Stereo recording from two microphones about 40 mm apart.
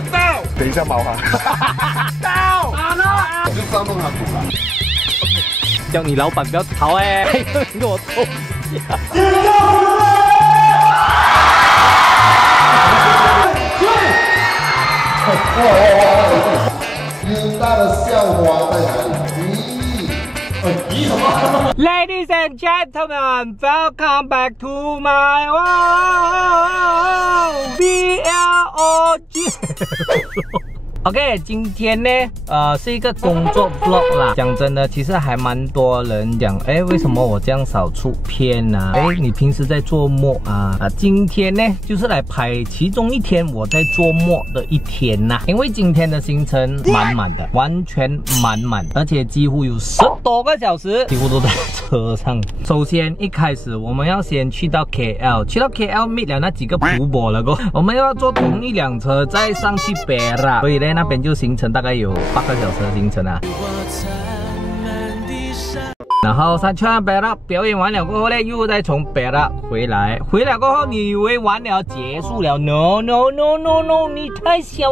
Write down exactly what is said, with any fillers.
到，等一下毛哈。到，打了，我就知道弄他赌了。叫你老板不要逃哎，还有人跟我偷下。你大的笑话在哪里？咦？什么 ？Ladies and gentlemen, welcome back to my world. B L O G OK， 今天呢，呃，是一个工作 vlog 啦。讲真的，其实还蛮多人讲，哎，为什么我这样少出片呢？哎，你平时在做墨啊？啊，今天呢，就是来拍其中一天我在做墨的一天呐。因为今天的行程满满的，完全满满，而且几乎有十多个小时，几乎都在车上。首先一开始我们要先去到 K L， 去到 K L meet 了那几个仆婆了过，我们要坐同一辆车再上去 Perak， 所以呢。那边就行程大概有八个小时的行程啊。然后上去完 Perak 表演完了过后呢，又再从 Perak 回来，回来过后你以为完了结束了 ？No No No No No， 你太小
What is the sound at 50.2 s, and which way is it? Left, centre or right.
Speech, left.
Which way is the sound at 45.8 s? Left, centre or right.
Centre.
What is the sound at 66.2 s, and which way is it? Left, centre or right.
Speech, centre.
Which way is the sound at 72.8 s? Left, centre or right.
Left.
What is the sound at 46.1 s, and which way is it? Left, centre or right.
Speech, centre.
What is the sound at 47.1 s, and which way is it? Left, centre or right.
Speech, left.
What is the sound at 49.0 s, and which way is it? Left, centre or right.
Speech, left.